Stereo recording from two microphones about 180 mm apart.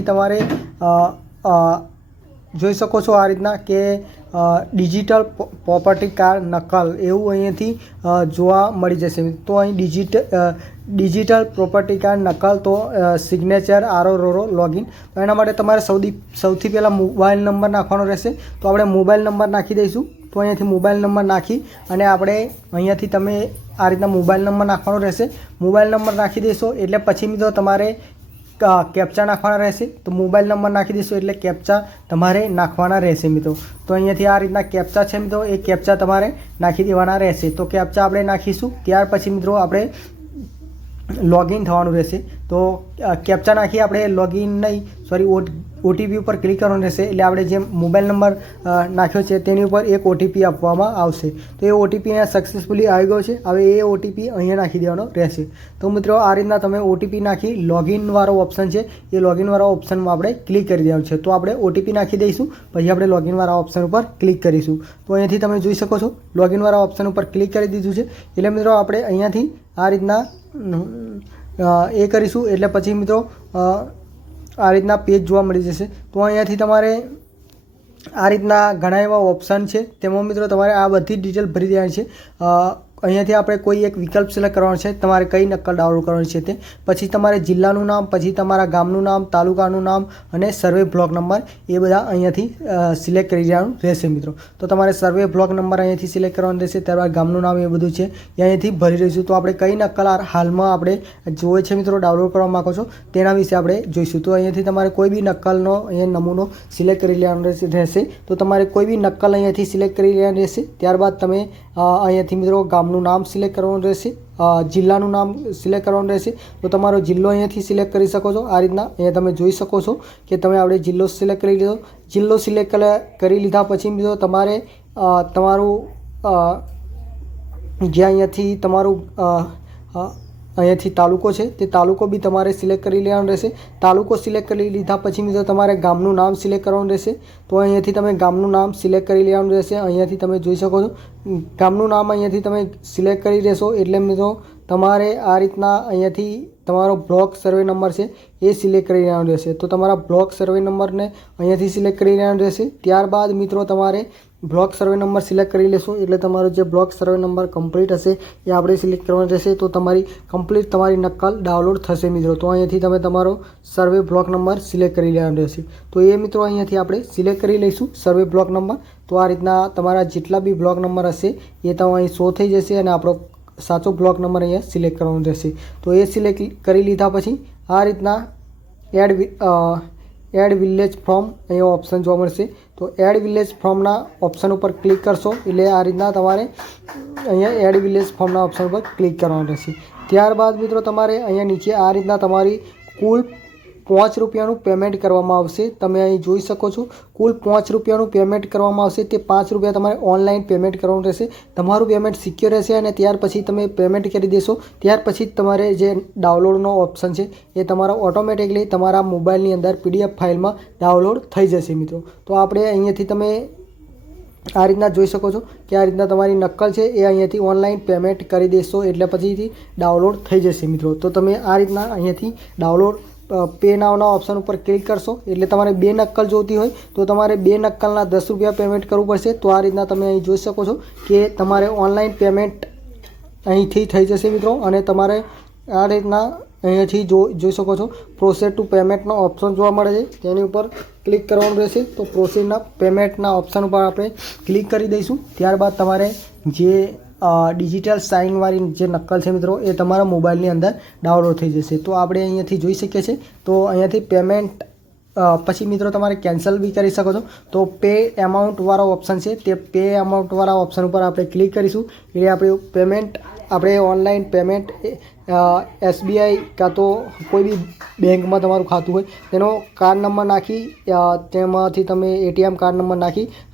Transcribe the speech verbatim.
તમારે જોઈ શકો છો આ રીતના કે ડિજિટલ પ્રોપર્ટી કાર્ડ નકલ એવું અહીંયાથી જોવા મળી જશે. તો અહીં ડિજિટલ ડિજિટલ પ્રોપર્ટી કાર્ડ નકલ તો સિગ્નેચર આરો રોરો લોગિન. તો એના માટે તમારે સૌથી સૌથી પહેલાં મોબાઈલ નંબર નાખવાનો રહેશે. તો આપણે મોબાઈલ નંબર નાખી દઈશું. તો અહીંયાથી મોબાઈલ નંબર નાખી અને આપણે અહીંયાથી તમે આ રીતના મોબાઈલ નંબર નાખવાનો રહેશે. મોબાઈલ નંબર નાખી દઈશો એટલે પછી મિત્રો તમારે કેપ્ચા નાખવાના રહેશે. તો મોબાઈલ નંબર નાખી દઈશું એટલે કેપ્ચા તમારે નાખવાના રહેશે મિત્રો. તો અહીંયાથી આ રીતના કેપ્ચા છે મિત્રો, એ કેપ્ચા તમારે નાખી દેવાના રહેશે. તો કેપ્ચા આપણે નાખીશું. ત્યાર પછી મિત્રો આપણે લોગિન થવાનું રહેશે. તો કેપ્ચા નાખી આપણે લોગિન નહીં સોરી ઓટીપી ઉપર ક્લિક કરવાનું રહેશે. એટલે આપણે જે મોબાઈલ નંબર નાખ્યો છે તેની ઉપર એક ઓટીપી આપવામાં આવશે. તો એ ઓટીપી અહીંયા સક્સેસફુલી આવી ગયો છે. હવે એ ઓટીપી અહીંયા નાખી દેવાનો રહેશે. તો મિત્રો આ રીતના તમે ઓટીપી નાખી લોગિનવાળો ઓપ્શન છે એ લોગિનવાળા ઓપ્શનમાં આપણે ક્લિક કરી દેવાનું છે. તો આપણે ઓટીપી નાખી દઈશું, પછી આપણે લોગિનવાળા ઓપ્શન ઉપર ક્લિક કરીશું. તો અહીંયાથી તમે જોઈ શકો છો લોગિનવાળા ઓપ્શન ઉપર ક્લિક કરી દીધું છે. એટલે મિત્રો આપણે અહીંયાથી આ રીતના એ કરીશું એટલે પછી મિત્રો આ રીતના પેજ જોવા મળી જશે. તો અહીંયાથી તમારે આ રીતના ઘણા એવા ઓપ્શન છે, તેમાં મિત્રો તમારે આ બધી ડિટેલ ભરી દેવાની છે. અહીંયાથી આપણે કોઈ એક વિકલ્પ સિલેક્ટ કરવાનો છે, તમારે કઈ નકલ ડાઉનલોડ કરવાની છે તે, પછી તમારે જિલ્લાનું નામ, પછી તમારા ગામનું નામ, તાલુકાનું નામ અને સર્વે બ્લોક નંબર એ બધા અહીંયાથી સિલેક્ટ કરી દેવાનું રહેશે મિત્રો. તો તમારે સર્વે બ્લોક નંબર અહીંયાથી સિલેક્ટ કરવાનું રહેશે. ત્યારબાદ ગામનું નામ એ બધું છે એ અહીંયાથી ભરી રહીશું. તો આપણે કઈ નકલ હાલમાં આપણે જોઈએ છે મિત્રો ડાઉનલોડ કરવા માગો છો તેના વિશે આપણે જોઈશું. તો અહીંયાથી તમારે કોઈ બી નકલનો અહીંયા નમૂનો સિલેક્ટ કરી લેવાનો રહેશે. તો તમારે કોઈ બી નકલ અહીંયાથી સિલેક્ટ કરી લેવાની રહેશે. ત્યારબાદ તમે અહીંયાથી મિત્રો ગામ નું નામ સિલેક્ટ કરવાનું રહેશે, જિલ્લાનું નામ સિલેક્ટ કરવાનું રહેશે. તો તમારો જિલ્લો અહીંયાથી સિલેક્ટ કરી શકો છો. આ રીતના અહીંયા તમે જોઈ શકો છો કે તમે આપણે જિલ્લો સિલેક્ટ કરી લીધો. જિલ્લો સિલેક્ટ કરી લીધા પછી મિત્રો તમારે તમારું જે અહીંયાથી તમારું અહીંયાથી તાલુકો છે તે તાલુકો બી તમારે સિલેક્ટ કરી લેવાનો રહેશે. તાલુકો સિલેક્ટ કરી લીધા પછી મિત્રો તમારે ગામનું નામ સિલેક્ટ કરવાનું રહેશે. તો અહીંયાથી તમે ગામનું નામ સિલેક્ટ કરી લેવાનું રહેશે. અહીંયાથી તમે જોઈ શકો છો ગામનું નામ અહીંયાથી તમે સિલેક્ટ કરી દેશો એટલે મિત્રો તમારે આ રીતના અહીંયાથી તમારો બ્લોક સર્વે નંબર છે એ સિલેક્ટ કરી લેવાનો રહેશે. તો તમારા બ્લોક સર્વે નંબરને અહીંયાથી સિલેક્ટ કરી લેવાનો રહેશે. ત્યારબાદ મિત્રો તમારે બ્લોક સર્વે નંબર સિલેક્ટ કરી લેશો એટલે તમારો જે બ્લોક સર્વે નંબર કમ્પ્લીટ હશે એ આપણે સિલેક્ટ કરવાનો રહેશે. તો તમારી કમ્પ્લીટ તમારી નકલ ડાઉનલોડ થશે મિત્રો. તો અહીંયાથી તમે તમારો સર્વે બ્લોક નંબર સિલેક્ટ કરી લેવાનો રહેશે. તો એ મિત્રો અહીંયાથી આપણે સિલેક્ટ કરી લઈશું સર્વે બ્લોક નંબર. તો આ રીતના તમારા જેટલા બી બ્લોક નંબર હશે એ તમે અહીં શો થઈ જશે અને આપણો સાચો બ્લોક નંબર અહીંયા સિલેક્ટ કરવાનો રહેશે. તો એ સિલેક્ટ કરી લીધા પછી આ રીતના એડ એડ વિલેજ ફોર્મ અહીંયા ઓપ્શન જોવા મળશે. તો એડ વિલેજ ફોર્મના ઓપ્શન ઉપર ક્લિક કરશો એટલે આ રીતના તમારે અહીંયા એડ વિલેજ ફોર્મના ઓપ્શન ઉપર ક્લિક કરવાનું રહેશે. ત્યારબાદ મિત્રો તમારે અહીંયા નીચે આ રીતના તમારી કુલ પાંચ રૂપિયાનું પેમેન્ટ કરવામાં આવશે. તમે અહીં જોઈ શકો છો કુલ પાંચ રૂપિયાનું પેમેન્ટ કરવામાં આવશે. તે પાંચ રૂપિયા તમારે ઓનલાઈન પેમેન્ટ કરવાનું રહેશે. તમારું પેમેન્ટ સિક્યોર રહેશે અને ત્યાર પછી તમે પેમેન્ટ કરી દેશો ત્યાર પછી તમારે જે ડાઉનલોડનો ઓપ્શન છે એ તમારા ઓટોમેટિકલી તમારા મોબાઈલની અંદર પીડીએફ ફાઇલમાં ડાઉનલોડ થઈ જશે મિત્રો. તો આપણે અહીંયાથી તમે આ રીતના જોઈ શકો છો કે આ રીતના તમારી નકલ છે એ અહીંયાથી ઓનલાઈન પેમેન્ટ કરી દેશો એટલે પછીથી ડાઉનલોડ થઈ જશે મિત્રો. તો તમે આ રીતના અહીંયાથી ડાઉનલોડ પે નાવના ઓપ્શન ઉપર ક્લિક કરશો એટલે તમારે બે નકલ જોઈતી હોય તો તમારે બે નકલના દસ રૂપિયા પેમેન્ટ કરવું પડશે. તો આ રીતના તમે અહીં જોઈ શકો છો કે તમારે ઓનલાઈન પેમેન્ટ અહીંથી થઈ જશે મિત્રો. અને તમારે આ રીતના અહીંયાથી જો જોઈ શકો છો પ્રોસેસ ટુ પેમેન્ટનો ઓપ્શન જોવા મળે છે તેની ઉપર ક્લિક કરવાનું રહેશે. તો પ્રોસેસના પેમેન્ટના ઓપ્શન ઉપર આપણે ક્લિક કરી દઈશું. ત્યારબાદ તમારે જે ડિજિટલ સાઇનવાળી જે નકલ છે મિત્રો એ તમારા મોબાઈલની અંદર ડાઉનલોડ થઈ જશે. તો આપણે અહીંયાથી જોઈ શકીએ છીએ. તો અહીંયાથી પેમેન્ટ પછી મિત્રો તમારે કેન્સલ બી કરી શકો છો. તો પે એમાઉન્ટવાળો ઓપ્શન છે તે પે એમાઉન્ટવાળા ઓપ્શન ઉપર આપણે ક્લિક કરીશું એટલે આપણે પેમેન્ટ આપણે ઓનલાઈન પેમેન્ટ એસબીઆઈ કાં તો કોઈ બી બેંકમાં તમારું ખાતું હોય તેનો કાર્ડ નંબર નાખી તેમાંથી તમે એટીએમ કાર્ડ નંબર નાખી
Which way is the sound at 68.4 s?
5° right (ahead or behind).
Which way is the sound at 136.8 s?
Centre (ahead or behind).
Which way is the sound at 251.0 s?
5° right (ahead or behind).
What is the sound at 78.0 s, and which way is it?
Speech, 5° right (ahead or behind).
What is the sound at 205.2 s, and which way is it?
Speech, centre (ahead or behind).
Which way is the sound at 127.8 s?
Centre (ahead or behind).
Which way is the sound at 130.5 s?
Centre (ahead or behind).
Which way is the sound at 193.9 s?
Centre (ahead or behind).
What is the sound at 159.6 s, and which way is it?
Speech, 5° right (ahead or behind).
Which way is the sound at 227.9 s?
Centre (ahead or behind).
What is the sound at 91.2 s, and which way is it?
Speech, centre (ahead or behind).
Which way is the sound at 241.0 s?
35° right (ahead or behind).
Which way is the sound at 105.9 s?
20° right (ahead or behind).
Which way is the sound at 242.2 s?
10° right (ahead or behind).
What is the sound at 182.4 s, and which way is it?
Speech, 5° right (ahead or behind).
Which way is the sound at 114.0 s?
Centre (ahead or behind).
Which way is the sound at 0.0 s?
10° right (ahead or behind).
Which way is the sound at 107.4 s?
10° right (ahead or behind).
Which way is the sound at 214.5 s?
Centre (ahead or behind).